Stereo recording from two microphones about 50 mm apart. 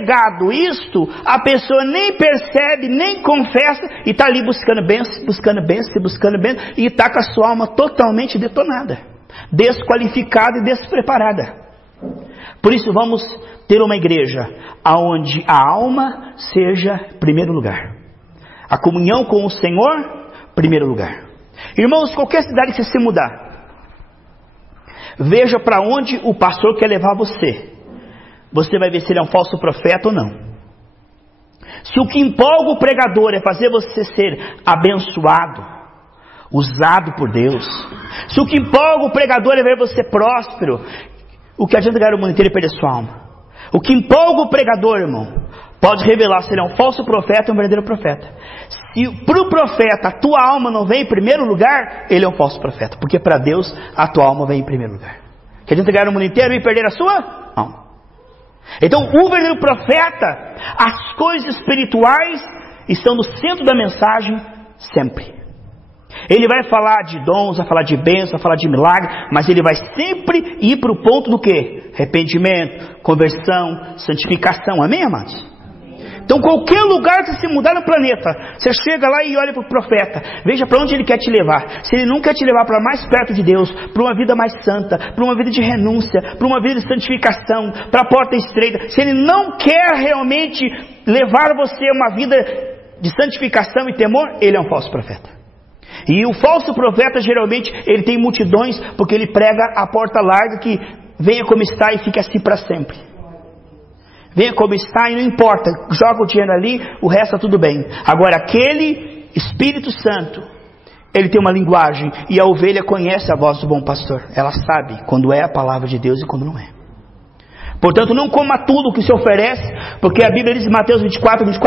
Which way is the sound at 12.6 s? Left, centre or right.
Left.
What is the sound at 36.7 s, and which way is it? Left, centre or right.
A man's voice, left.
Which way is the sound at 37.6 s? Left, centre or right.
Centre.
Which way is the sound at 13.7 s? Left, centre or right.
Centre.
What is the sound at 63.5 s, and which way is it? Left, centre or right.
A woman's voice, left.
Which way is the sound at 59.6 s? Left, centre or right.
Left.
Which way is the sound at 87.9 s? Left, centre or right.
Left.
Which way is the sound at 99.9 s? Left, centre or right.
Centre.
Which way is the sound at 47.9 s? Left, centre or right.
Left.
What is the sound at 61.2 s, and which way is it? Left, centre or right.
A man's voice, left.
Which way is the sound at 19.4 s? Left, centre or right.
Centre.